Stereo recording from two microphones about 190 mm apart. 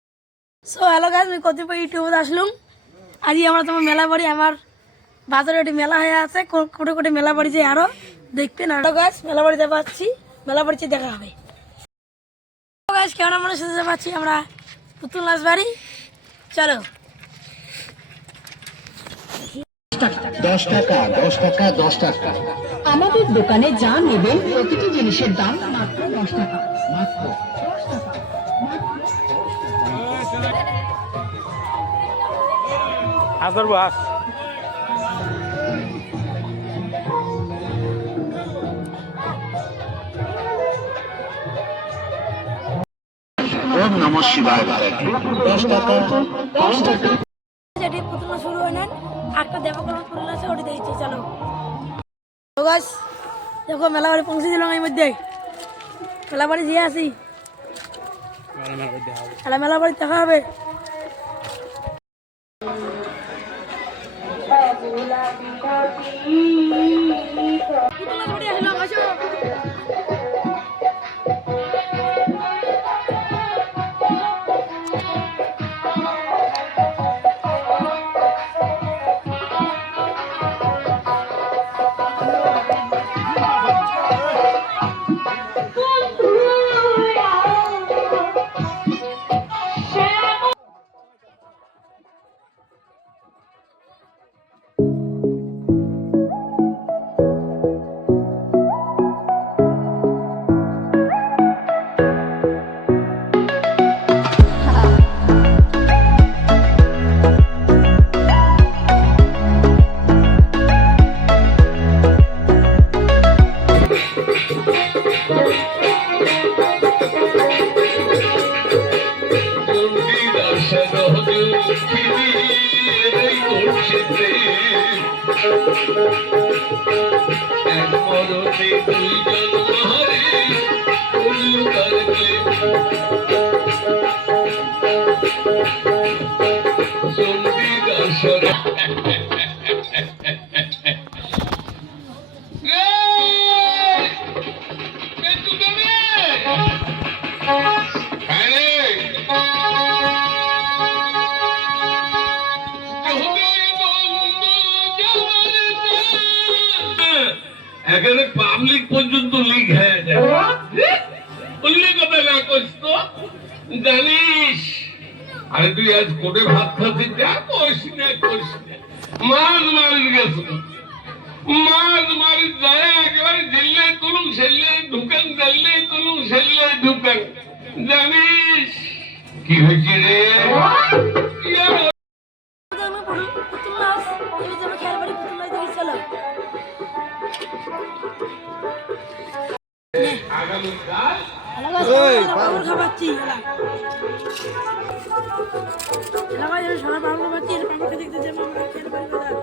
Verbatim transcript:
So hello guys, আমি কতিপয় ইউটিউবে আসলাম। আজকে আমরা তোমার মেলা বাড়ি, আমার বাজারে একটি মেলা হয়ে আছে, কোটে কোটে মেলা বাড়ি যে আরো দেখবেন। আরো গাছ মেলা বাড়িতে পাচ্ছি, মেলা বাড়িতে দেখা হবে গাছ। কেমন আমরা সাথে পাচ্ছি আমরা পুতুল নাচ বাড়ি, চলো। দশ টাকা দশ টাকা দশ টাকা আমাদের দোকানে যা নেবেন প্রতিটি জিনিসের দাম মাত্র দশ টাকা, মাত্র দশ টাকা। আসর বাস ওম নমঃ শিবায় দশ টাকা দশ টাকা। যেটি পুতুল শুরু হয় না, একটা দেবকর্মা পুতুল আছে, ওটি দেখছি, চলো। তো গাইস দেখো মেলা বাড়ি পৌঁছে দিলাম। এই মধ্যে মেলা বাড়ি যেয়ে আসি, মেলা বাড়ি দেখা হবে। এখানে পাবলিক পর্যন্ত লিক হয়ে যায়, উল্লেখ হবে না কইস তো জানিস। আরে তুই আজ কোটে ভাত খাচ্ছিস, যা কইস না কইস না। মাছ মারি গেছে, মাছ মারি যায় একেবারে জেলে তুলুম, সেলে ঢুকান, জেলে তুলুম, সেলে ঢুকান, জানিস কি হয়েছে রে? আগামীকাল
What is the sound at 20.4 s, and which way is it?
A man's voice, 40° left (ahead or behind).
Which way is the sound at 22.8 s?
55° left (ahead or behind).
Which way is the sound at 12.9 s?
30° left (ahead or behind).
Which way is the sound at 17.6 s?
10° left (ahead or behind).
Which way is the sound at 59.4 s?
15° left (ahead or behind).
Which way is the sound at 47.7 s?
Centre (ahead or behind).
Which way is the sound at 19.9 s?
25° left (ahead or behind).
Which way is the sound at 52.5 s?
20° left (ahead or behind).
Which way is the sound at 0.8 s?
20° left (ahead or behind).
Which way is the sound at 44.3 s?
Centre (ahead or behind).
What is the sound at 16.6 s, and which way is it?
A woman's voice, 25° left (ahead or behind).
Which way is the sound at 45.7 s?
35° right (ahead or behind).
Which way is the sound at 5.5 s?
20° left (ahead or behind).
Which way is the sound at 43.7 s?
Centre (ahead or behind).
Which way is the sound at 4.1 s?
15° left (ahead or behind).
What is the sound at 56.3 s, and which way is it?
Speech, 5° left (ahead or behind).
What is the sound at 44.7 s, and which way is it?
Speech, 20° right (ahead or behind).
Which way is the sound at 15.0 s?
5° left (ahead or behind).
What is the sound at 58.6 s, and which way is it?
Speech, 55° right (ahead or behind).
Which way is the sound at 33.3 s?
15° left (ahead or behind).